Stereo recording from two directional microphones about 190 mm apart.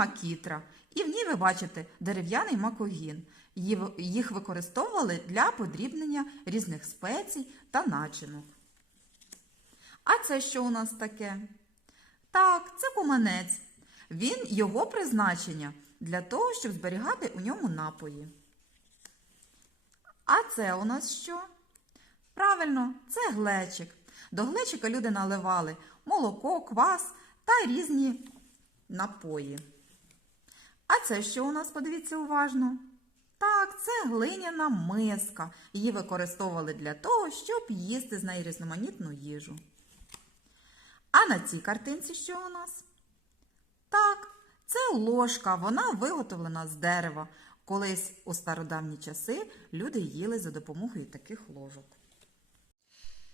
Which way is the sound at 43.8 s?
20° right (ahead or behind).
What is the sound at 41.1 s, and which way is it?
A woman's voice, 20° right (ahead or behind).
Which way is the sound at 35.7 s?
15° right (ahead or behind).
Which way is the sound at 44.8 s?
20° right (ahead or behind).